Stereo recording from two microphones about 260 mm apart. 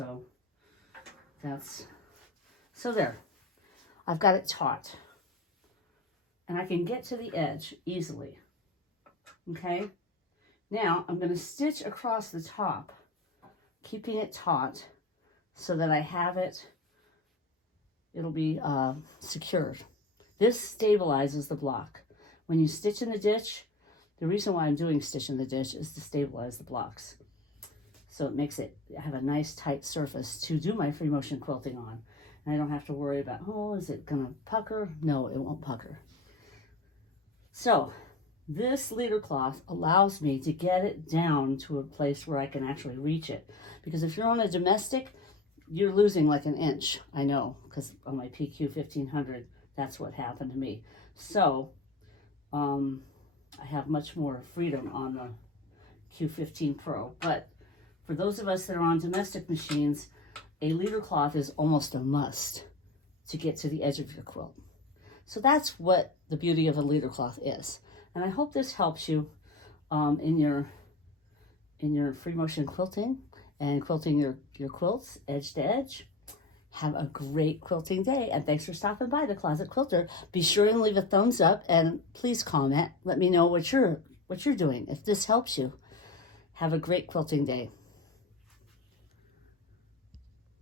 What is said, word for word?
So that's, so there. I've got it taut. And I can get to the edge easily. Okay? Now I'm going to stitch across the top, keeping it taut so that I have it, it'll be uh, secured. This stabilizes the block. When you stitch in the ditch, the reason why I'm doing stitch in the ditch is to stabilize the blocks. So it makes it have a nice tight surface to do my free motion quilting on. And I don't have to worry about, oh, is it gonna pucker? No, it won't pucker. So this leader cloth allows me to get it down to a place where I can actually reach it. Because if you're on a domestic, you're losing like an inch. I know, because on my P Q fifteen hundred, that's what happened to me. So um, I have much more freedom on the Q fifteen Pro. But for those of us that are on domestic machines, a leader cloth is almost a must to get to the edge of your quilt. So that's what the beauty of a leader cloth is. And I hope this helps you um, in your in your free motion quilting and quilting your, your quilts edge to edge. Have a great quilting day, and thanks for stopping by The Closet Quilter. Be sure and leave a thumbs up, and please comment. Let me know what you're what you're doing, if this helps you. Have a great quilting day.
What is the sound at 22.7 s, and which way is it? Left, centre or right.
Speech, centre.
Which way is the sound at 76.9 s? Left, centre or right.
Centre.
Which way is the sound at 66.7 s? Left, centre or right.
Left.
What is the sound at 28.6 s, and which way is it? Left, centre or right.
Speech, left.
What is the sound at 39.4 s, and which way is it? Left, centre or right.
Speech, centre.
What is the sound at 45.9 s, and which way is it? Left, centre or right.
Speech, centre.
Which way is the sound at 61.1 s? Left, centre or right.
Centre.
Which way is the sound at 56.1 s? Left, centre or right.
Centre.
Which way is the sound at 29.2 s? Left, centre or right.
Centre.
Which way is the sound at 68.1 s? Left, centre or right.
Centre.